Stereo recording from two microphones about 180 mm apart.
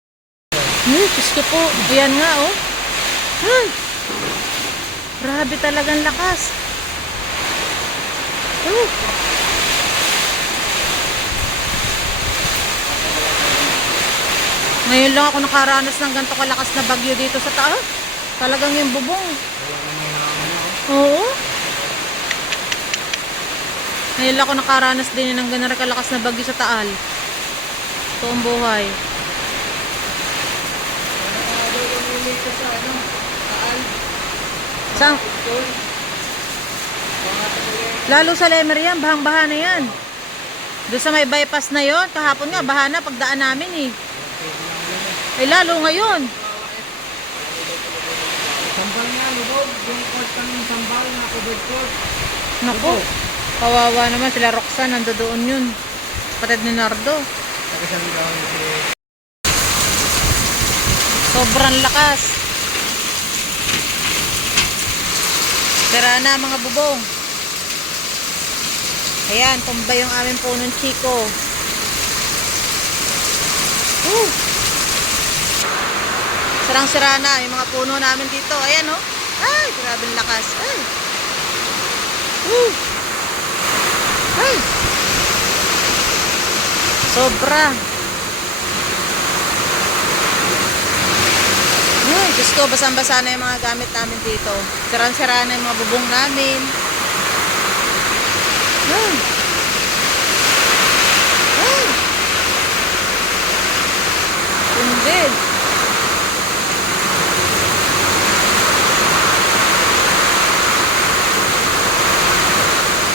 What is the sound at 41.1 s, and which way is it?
Speech, 5° left (ahead or behind).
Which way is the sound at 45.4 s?
Centre (ahead or behind).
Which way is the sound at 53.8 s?
5° left (ahead or behind).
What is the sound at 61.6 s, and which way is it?
Speech, centre (ahead or behind).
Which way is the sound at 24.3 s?
Centre (ahead or behind).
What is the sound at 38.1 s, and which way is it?
Speech, 15° left (ahead or behind).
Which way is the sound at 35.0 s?
15° left (ahead or behind).